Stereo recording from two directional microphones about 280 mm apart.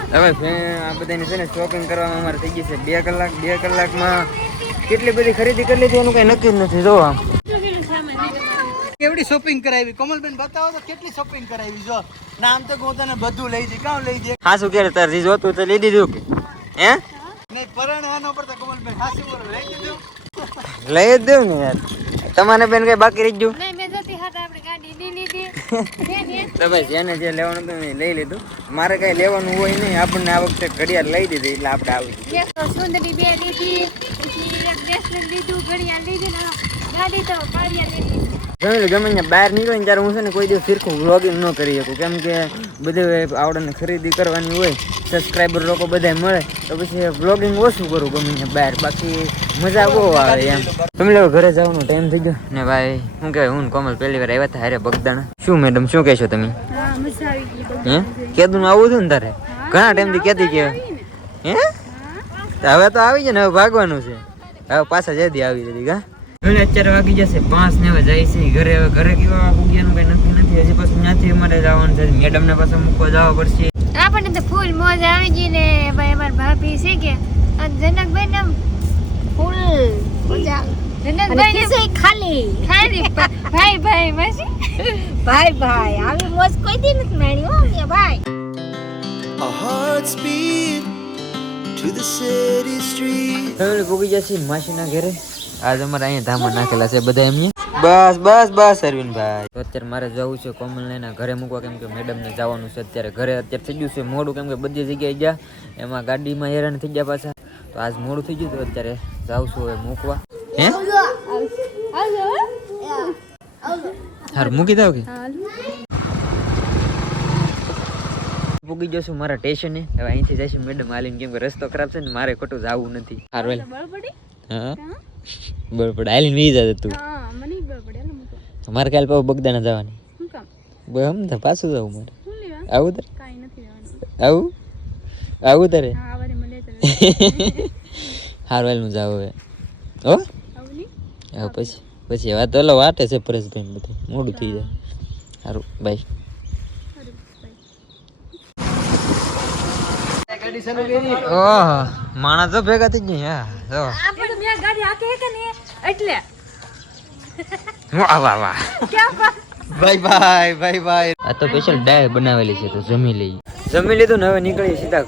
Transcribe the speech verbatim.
હવે આ બધાની છે ને શોપિંગ કરવામાં અમારે થઈ ગઈ છે બે કલાક બે કલાકમાં કેટલી બધી ખરીદી કરી લીધી એનું કઈ નક્કી જ નથી. જો કેવડી શોપિંગ કરાવી કોમલબેન બતાવો તો કેટલી શોપિંગ કરાવી. જો નામ તો હું તને બધું લઈ જઈ કામ લઈ જઈ. હા શું કે તાર જે જોતું તો લઈ દીધું કે હે નહીં પરણ આનો પર તો કોમલબેન હાસી બોલ લઈ દીધું લઈ જ દઉં ને યાર. તમારે બેન કઈ બાકી રહી ગયું નહીં? મેં જતી હતા આપણે ગાડી લઈ લીધી તો ભાઈ જેને જે લેવાનું હતું એ લઈ લીધું. મારે કઈ લેવાનું હોય નહીં. આપણને આ વખતે ઘડિયાળ લઈ દીધી એટલે આપણે આવી સુંદરી બે લીધી બ્રેસલેટ લીધું ઘડિયાળ લીધી ને ગાડી તો પાડિયા લીધી. ગમે ગમે બહાર નીકળે ને ત્યારે હું છે ને કોઈ દિવસ ફિરકું વ્લોગિંગ ન કરી શકું કેમ કે બધું આવડે ખરીદી કરવાની હોય સબસ્ક્રાઈબર લોકો બધા મળે તો પછી વ્લોગિંગ ઓછું કરું ગમે બહાર. બાકી મજા બહુ આવે એમ. તમે લોકો ઘરે જવાનો ટાઈમ થઈ ગયો ને ભાઈ શું કહેવાય હું કોમલ પહેલી વાર આવ્યા હતા હારે બગદાણા. શું મેડમ શું કહેશો તમે? હે કેદું આવું હતું ને તારે ઘણા ટાઈમથી કેતી કે હે હવે તો આવી જાય ને હવે ભાગવાનું છે. હવે પાછા જલ્દી આવી જતી કા એટલે અત્યારે વાગી જશે પાંચ ને હવે જાય છે ઘરે. હવે ઘરે કેવા ઉગ્યાનું કઈ નક્કી નથી. હજી પાછું ત્યાંથી અમારે જવાનું છે મેડમ ને પાછું મૂકવા જવા પડશે. આપણને તો ફૂલ મોજ આવી ગઈ ને ભાઈ અમારા ભાભી છે કે જનકભાઈ ને ફૂલ મજા. જનકભાઈ ને ખાલી ખાલી ભાઈ ભાઈ માસી ભાઈ ભાઈ આવી મોજ કોઈ દી નથી માણી હો કે ભાઈ. Our hearts beat to the city streets. હવે ભોગી જશે માસીના ઘરે. આજ અમારે અહીંયા ધામા નાખેલા છે બધા એમ. બસ બસ બસ અરવિંદભાઈ અત્યારે મારે જવું છે કોમલ ને એના ઘરે મૂકવા કેમ કે મેડમ ને જવાનું છે અત્યારે ઘરે. અત્યારે થઈ ગયું છે મોડું કેમ કે બધી જગ્યાએ ગયા એમાં ગાડીમાં હેરાન થઈ ગયા પાછા તો આજ મોડું થઈ ગયું તો અત્યારે જાઉં છું હવે મૂકવા. હે હારું મૂકી દઉં કે પૂગી જશું મારા સ્ટેશને. હવે અહીંથી જઈશ મેડમ હાલીને કેમ કે રસ્તો ખરાબ છે ને મારે ખોટું જવું નથી. હારું હા બરોબર હાલીને વી જતો તું મારે કાલ પાછું બગદાણા જવાની આમ તો પાછું જવું મારે આવું તારે આવું આવું તારે હારું હાલ હું જાઉં હવે હો હવે પછી પછી વાત ઓલો વાટે છે પરેશભાઈ બધું મોડું થઈ જાય. સારું બાય. ઓહ માણસ તો ભેગા થઈ ગયા. હા આપણે મે ગાડી આકે હે કે ને એટલે વાહ વાહ વાહ બાય બાય બાય બાય. આ તો સ્પેશિયલ ડાય બનાવેલી છે તો જમી લઈ જમી લીધું ને હવે નીકળી સીધા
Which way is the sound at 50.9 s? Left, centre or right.
Centre.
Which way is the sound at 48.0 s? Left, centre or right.
Left.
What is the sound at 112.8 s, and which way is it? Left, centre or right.
Music, centre.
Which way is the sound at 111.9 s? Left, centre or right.
Centre.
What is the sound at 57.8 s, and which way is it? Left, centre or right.
Speech, centre.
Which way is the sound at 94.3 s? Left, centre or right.
Centre.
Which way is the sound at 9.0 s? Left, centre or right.
Left.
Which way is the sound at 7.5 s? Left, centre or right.
Right.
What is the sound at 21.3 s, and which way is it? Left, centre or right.
Speech, centre.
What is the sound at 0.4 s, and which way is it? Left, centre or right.
Speech, centre.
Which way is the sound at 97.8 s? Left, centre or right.
Centre.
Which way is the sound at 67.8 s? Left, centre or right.
Centre.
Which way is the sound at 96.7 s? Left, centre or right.
Centre.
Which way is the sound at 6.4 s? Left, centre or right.
Centre.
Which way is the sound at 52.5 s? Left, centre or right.
Centre.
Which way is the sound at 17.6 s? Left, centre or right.
Left.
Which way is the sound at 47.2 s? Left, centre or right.
Centre.